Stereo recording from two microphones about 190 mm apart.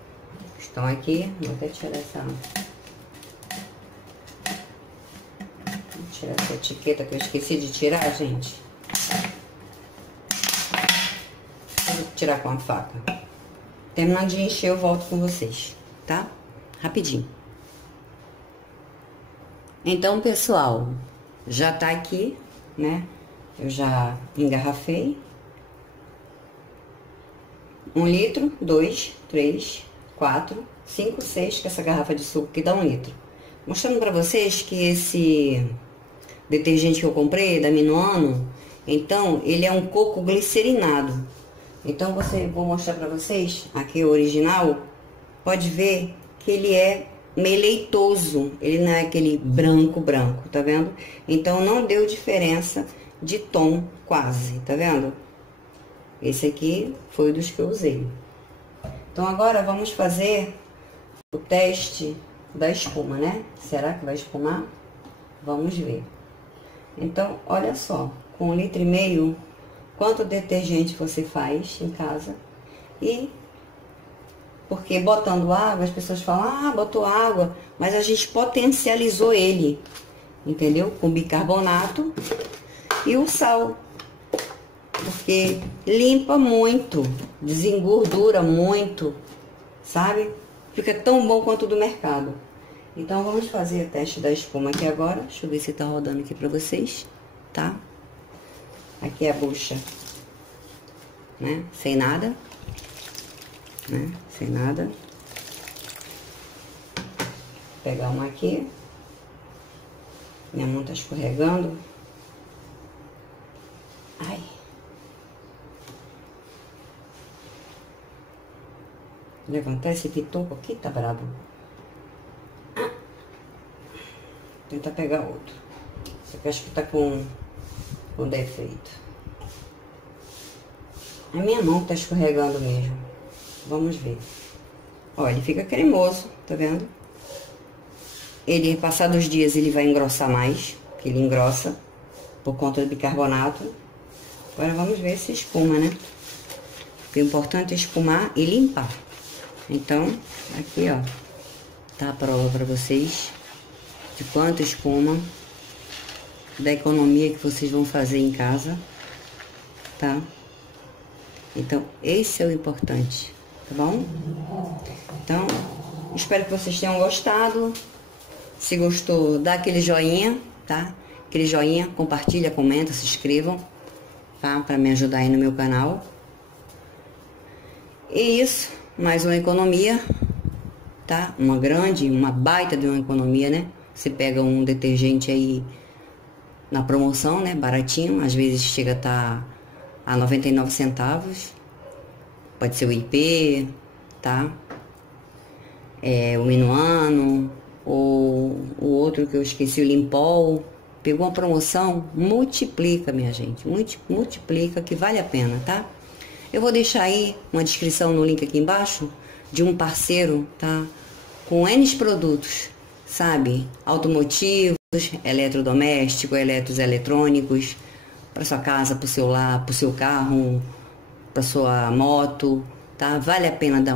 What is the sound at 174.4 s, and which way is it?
Speech, 55° left (ahead or behind).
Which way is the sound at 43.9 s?
35° left (ahead or behind).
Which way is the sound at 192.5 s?
50° left (ahead or behind).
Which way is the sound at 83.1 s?
35° left (ahead or behind).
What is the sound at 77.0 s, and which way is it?
Speech, 30° left (ahead or behind).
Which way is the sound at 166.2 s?
45° left (ahead or behind).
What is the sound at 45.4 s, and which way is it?
A man's voice, 45° left (ahead or behind).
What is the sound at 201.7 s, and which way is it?
Speech, 50° left (ahead or behind).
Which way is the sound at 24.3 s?
35° left (ahead or behind).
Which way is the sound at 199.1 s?
50° left (ahead or behind).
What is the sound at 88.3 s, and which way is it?
Speech, 20° left (ahead or behind).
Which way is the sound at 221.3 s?
50° left (ahead or behind).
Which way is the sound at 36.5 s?
35° left (ahead or behind).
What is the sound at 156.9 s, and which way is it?
Speech, 55° left (ahead or behind).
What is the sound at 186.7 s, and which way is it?
Speech, 50° left (ahead or behind).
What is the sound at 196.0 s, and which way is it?
Speech, 55° left (ahead or behind).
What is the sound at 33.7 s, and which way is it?
Speech, 40° left (ahead or behind).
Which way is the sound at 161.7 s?
50° left (ahead or behind).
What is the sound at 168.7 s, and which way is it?
Speech, 45° left (ahead or behind).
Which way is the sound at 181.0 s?
50° left (ahead or behind).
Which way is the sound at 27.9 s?
30° left (ahead or behind).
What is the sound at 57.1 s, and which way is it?
Speech, 35° left (ahead or behind).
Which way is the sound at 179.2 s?
50° left (ahead or behind).